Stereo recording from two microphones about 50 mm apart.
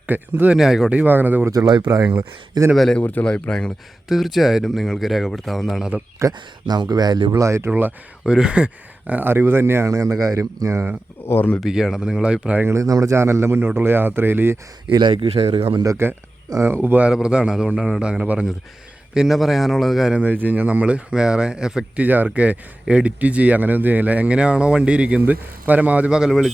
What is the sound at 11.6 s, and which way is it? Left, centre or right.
Speech, centre.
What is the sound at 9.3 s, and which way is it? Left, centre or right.
Speech, right.